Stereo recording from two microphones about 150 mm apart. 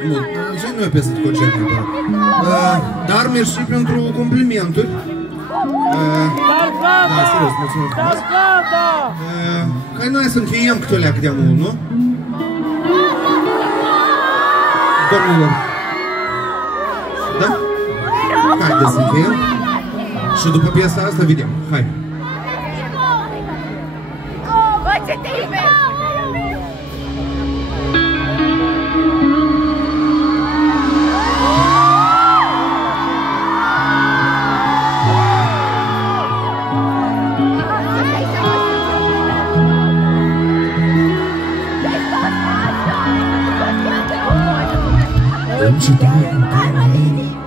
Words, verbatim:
Nu e pe să-ți concert dar mersi pentru complimenturi. Da, serios, mulțumim frumos. Hai noi să încheiem câte o leacă de mult, nu? Domnilor. Da? Haideți să încheiem. Și după piesa asta vedem. Hai. Bă, ce te iubesc! Don't you dare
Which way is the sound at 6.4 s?
40° right (ahead or behind).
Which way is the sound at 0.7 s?
45° left (ahead or behind).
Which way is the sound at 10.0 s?
40° left (ahead or behind).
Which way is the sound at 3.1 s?
40° left (ahead or behind).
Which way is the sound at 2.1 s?
25° right (ahead or behind).